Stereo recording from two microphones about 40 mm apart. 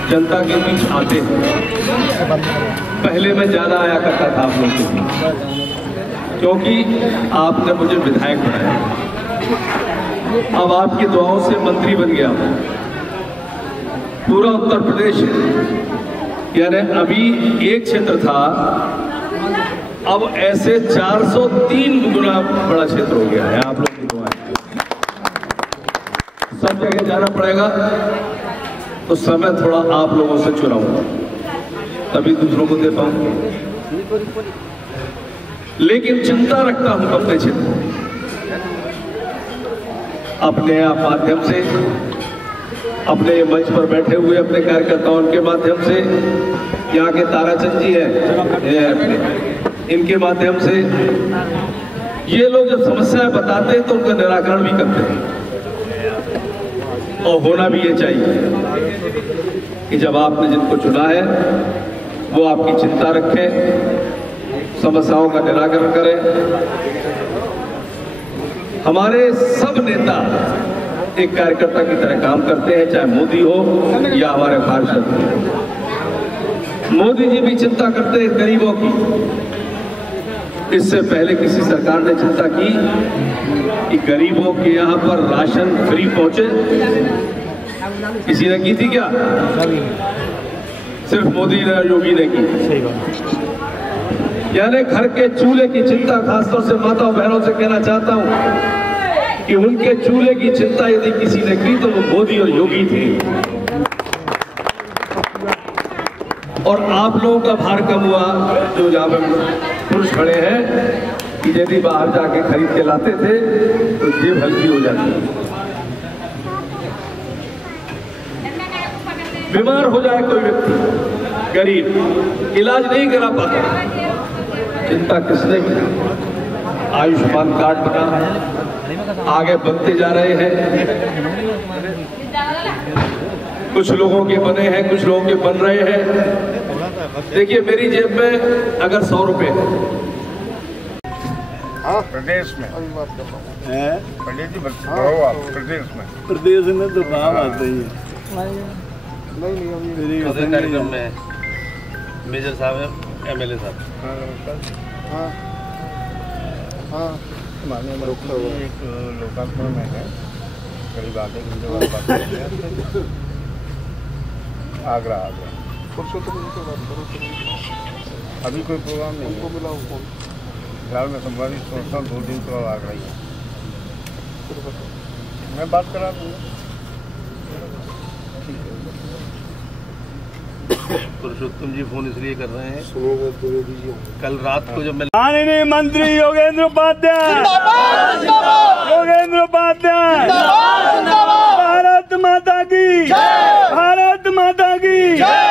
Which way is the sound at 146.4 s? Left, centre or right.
Left.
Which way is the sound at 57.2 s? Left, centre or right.
Centre.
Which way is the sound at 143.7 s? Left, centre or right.
Left.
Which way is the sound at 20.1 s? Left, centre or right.
Centre.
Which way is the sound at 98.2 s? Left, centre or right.
Left.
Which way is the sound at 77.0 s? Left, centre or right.
Centre.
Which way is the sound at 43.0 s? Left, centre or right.
Centre.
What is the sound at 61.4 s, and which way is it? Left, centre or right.
Speech, centre.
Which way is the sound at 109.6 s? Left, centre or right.
Centre.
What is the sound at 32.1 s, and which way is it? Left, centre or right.
A man's voice, centre.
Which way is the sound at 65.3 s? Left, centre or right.
Centre.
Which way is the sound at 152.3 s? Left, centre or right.
Centre.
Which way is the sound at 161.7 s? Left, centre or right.
Left.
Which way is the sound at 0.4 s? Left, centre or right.
Right.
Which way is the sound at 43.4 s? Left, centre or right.
Centre.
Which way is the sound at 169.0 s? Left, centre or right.
Centre.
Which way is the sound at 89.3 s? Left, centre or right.
Left.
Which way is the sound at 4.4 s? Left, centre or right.
Right.